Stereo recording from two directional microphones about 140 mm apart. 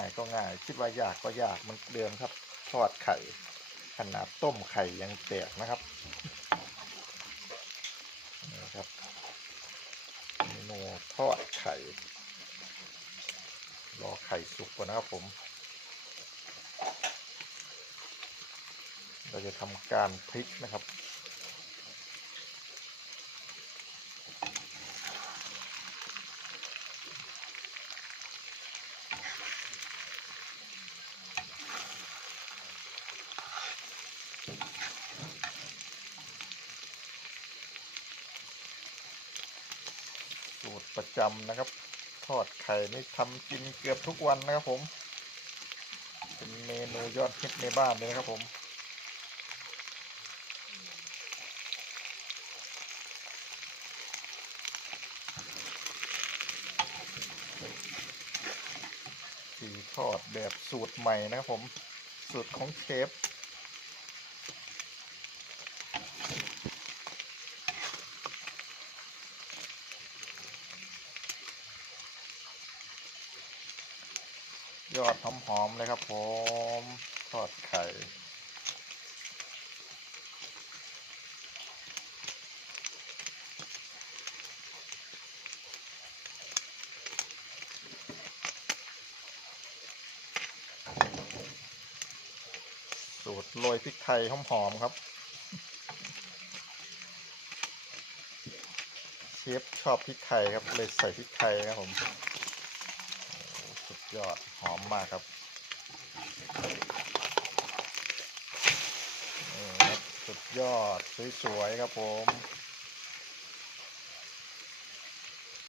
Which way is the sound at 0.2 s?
25° left (ahead or behind).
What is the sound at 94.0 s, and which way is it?
Speech, 25° left (ahead or behind).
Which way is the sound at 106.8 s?
Centre (ahead or behind).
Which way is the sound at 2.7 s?
5° left (ahead or behind).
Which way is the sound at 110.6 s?
25° left (ahead or behind).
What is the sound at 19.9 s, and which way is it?
Speech, 15° left (ahead or behind).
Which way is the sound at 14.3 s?
20° left (ahead or behind).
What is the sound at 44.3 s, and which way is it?
Speech, 35° left (ahead or behind).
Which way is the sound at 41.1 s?
25° left (ahead or behind).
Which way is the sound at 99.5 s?
25° left (ahead or behind).